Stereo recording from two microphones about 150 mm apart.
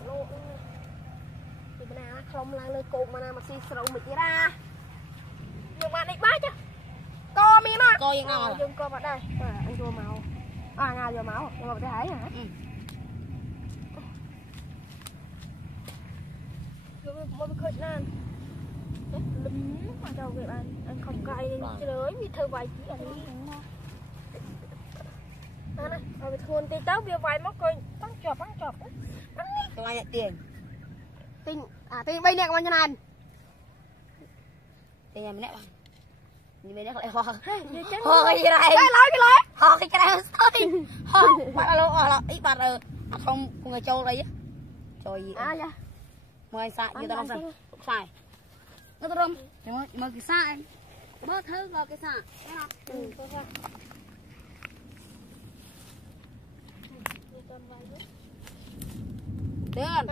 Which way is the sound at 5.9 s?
10° left (ahead or behind).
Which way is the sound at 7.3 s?
25° left (ahead or behind).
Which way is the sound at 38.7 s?
15° left (ahead or behind).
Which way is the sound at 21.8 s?
10° left (ahead or behind).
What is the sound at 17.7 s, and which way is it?
Speech, 10° left (ahead or behind).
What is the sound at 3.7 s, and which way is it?
Speech, 15° left (ahead or behind).